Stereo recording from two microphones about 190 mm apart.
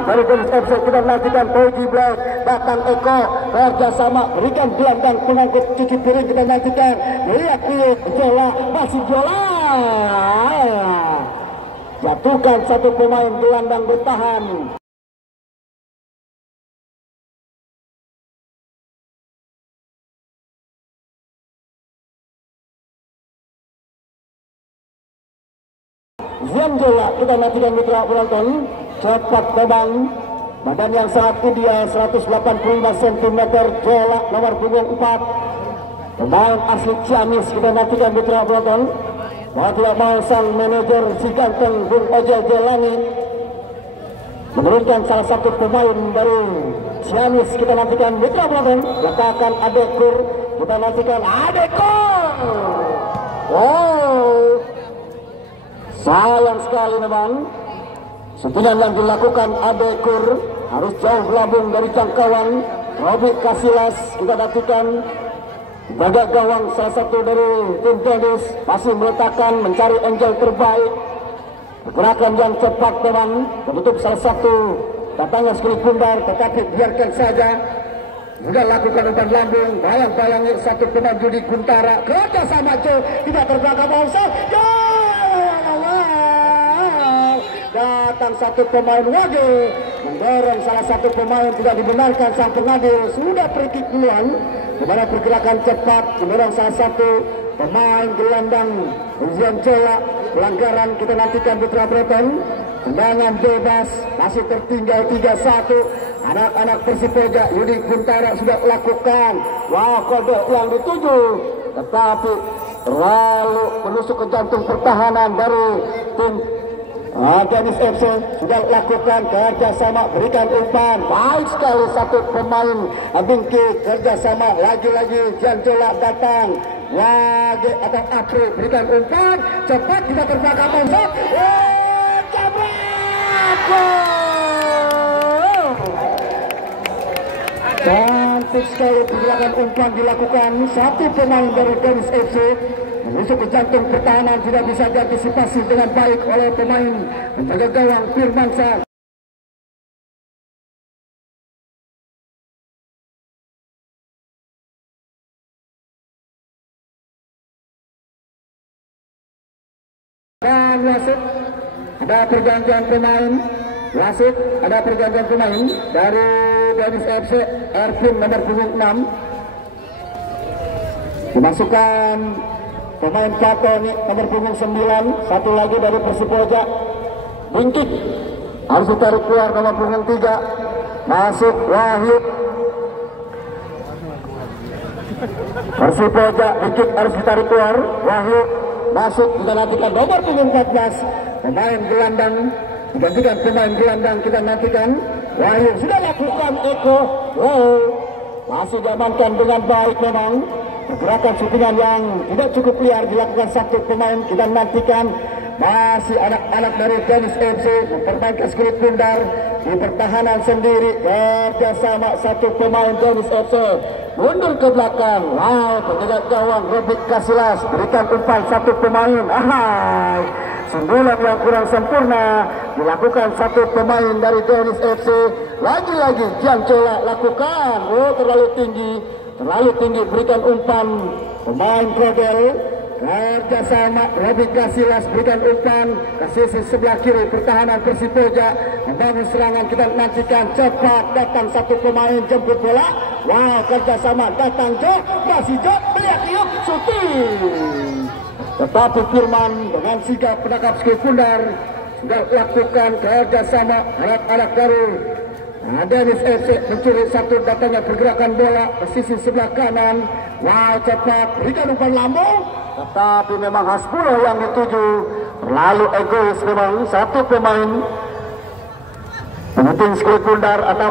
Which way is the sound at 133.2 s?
30° left (ahead or behind).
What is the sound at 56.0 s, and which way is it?
A man's voice, 30° left (ahead or behind).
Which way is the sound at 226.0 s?
20° left (ahead or behind).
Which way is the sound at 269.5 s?
Centre (ahead or behind).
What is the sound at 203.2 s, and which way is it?
A man's voice, 40° left (ahead or behind).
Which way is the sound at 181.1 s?
20° left (ahead or behind).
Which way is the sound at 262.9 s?
25° left (ahead or behind).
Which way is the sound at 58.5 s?
30° left (ahead or behind).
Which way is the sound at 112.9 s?
30° left (ahead or behind).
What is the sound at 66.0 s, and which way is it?
A man's voice, 35° left (ahead or behind).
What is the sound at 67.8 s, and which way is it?
A man's voice, 35° left (ahead or behind).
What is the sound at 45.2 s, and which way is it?
A man's voice, 35° left (ahead or behind).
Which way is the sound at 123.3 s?
40° left (ahead or behind).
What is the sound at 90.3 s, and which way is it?
A man's voice, 50° left (ahead or behind).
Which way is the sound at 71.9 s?
30° left (ahead or behind).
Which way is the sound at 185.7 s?
10° left (ahead or behind).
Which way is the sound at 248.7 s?
30° left (ahead or behind).